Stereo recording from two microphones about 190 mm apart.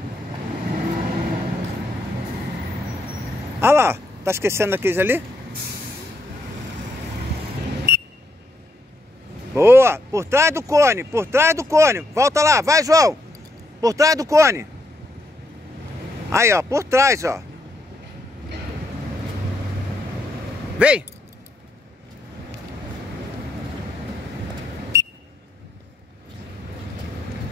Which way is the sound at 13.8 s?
20° right (ahead or behind).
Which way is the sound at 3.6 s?
15° right (ahead or behind).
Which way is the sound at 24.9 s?
15° right (ahead or behind).